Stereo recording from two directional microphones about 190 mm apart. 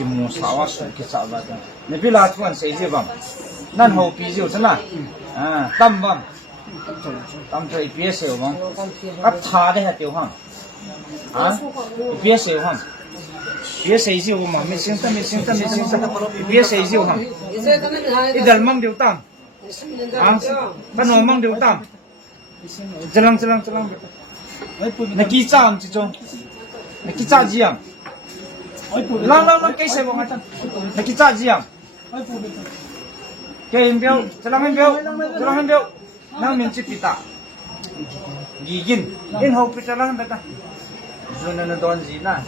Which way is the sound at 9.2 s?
20° right (ahead or behind).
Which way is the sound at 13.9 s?
45° right (ahead or behind).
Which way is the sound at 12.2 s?
25° right (ahead or behind).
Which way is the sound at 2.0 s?
15° right (ahead or behind).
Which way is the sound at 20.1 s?
50° right (ahead or behind).